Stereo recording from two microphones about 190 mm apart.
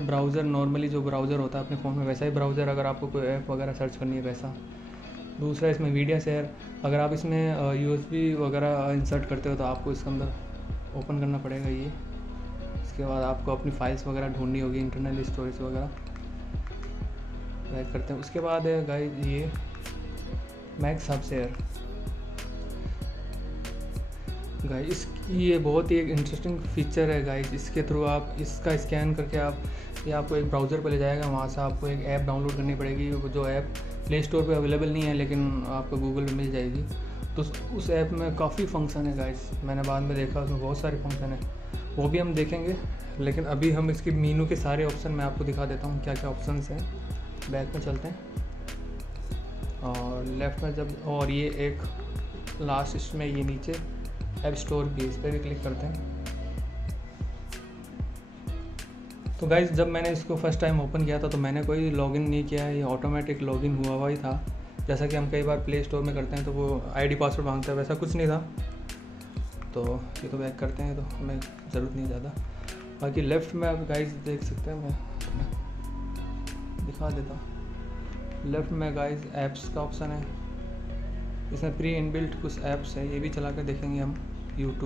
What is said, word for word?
Browser normally जो browser होता है अपने फ़ोन में वैसा ही ब्राउज़र, अगर आपको कोई ऐप वगैरह सर्च करनी है वैसा। दूसरा इसमें मीडिया शेयर, अगर आप इसमें यूएसबी वगैरह इंसर्ट करते हो तो आपको इसके अंदर ओपन करना पड़ेगा ये। इसके बाद आपको अपनी फाइल्स वगैरह ढूंढनी होगी, इंटरनल स्टोरेज वगैरह बैक करते हैं। उसके बाद है गाइस ये मैक्स हब शेयर गाइस, ये बहुत ही एक इंटरेस्टिंग फीचर है गाइस। इसके थ्रू आप इसका स्कैन करके आप ये आपको एक ब्राउज़र पे ले जाएगा, वहाँ से आपको एक ऐप डाउनलोड करनी पड़ेगी जो ऐप प्ले स्टोर पे अवेलेबल नहीं है लेकिन आपको गूगल पे मिल जाएगी। तो उस ऐप में काफ़ी फंक्शन है गाइस, मैंने बाद में देखा उसमें बहुत सारे फंक्शन है, वो भी हम देखेंगे। लेकिन अभी हम इसके मीनू के सारे ऑप्शन मैं आपको दिखा देता हूँ क्या क्या ऑप्शन हैं। बैक में चलते हैं और लेफ़्ट में जब, और ये एक लास्ट इसमें ये नीचे ऐप स्टोर भी, इस पर भी क्लिक करते हैं। तो गाइस जब मैंने इसको फर्स्ट टाइम ओपन किया था तो मैंने कोई लॉगिन नहीं किया है, ये ऑटोमेटिक लॉगिन हुआ हुआ ही था, जैसा कि हम कई बार प्ले स्टोर में करते हैं तो वो आईडी पासवर्ड मांगता है, वैसा कुछ नहीं था। तो ये तो बैक करते हैं, तो हमें ज़रूरत नहीं ज़्यादा। बाकी लेफ़्ट में आप गाइस देख सकते हैं, मैं दिखा देता हूँ। लेफ़्ट में गाइस ऐप्स का ऑप्शन है, इसमें प्री इनबिल्ट कुछ ऐप्स है, ये भी चला कर देखेंगे हम। यूट्यूब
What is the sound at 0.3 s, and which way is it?
A man's voice, centre (ahead or behind).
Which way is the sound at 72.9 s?
Centre (ahead or behind).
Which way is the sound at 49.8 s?
Centre (ahead or behind).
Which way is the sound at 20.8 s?
Centre (ahead or behind).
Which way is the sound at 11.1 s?
5° right (ahead or behind).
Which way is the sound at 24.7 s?
Centre (ahead or behind).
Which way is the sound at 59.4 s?
Centre (ahead or behind).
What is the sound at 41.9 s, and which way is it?
Speech, 5° right (ahead or behind).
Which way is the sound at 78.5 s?
5° left (ahead or behind).